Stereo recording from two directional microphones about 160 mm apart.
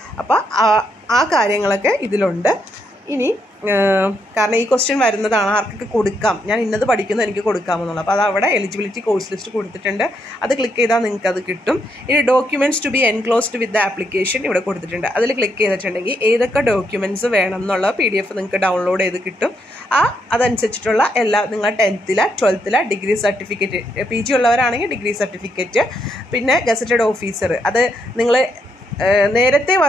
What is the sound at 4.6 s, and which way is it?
A man's voice, 5° left (ahead or behind).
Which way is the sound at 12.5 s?
5° left (ahead or behind).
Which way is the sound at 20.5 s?
5° left (ahead or behind).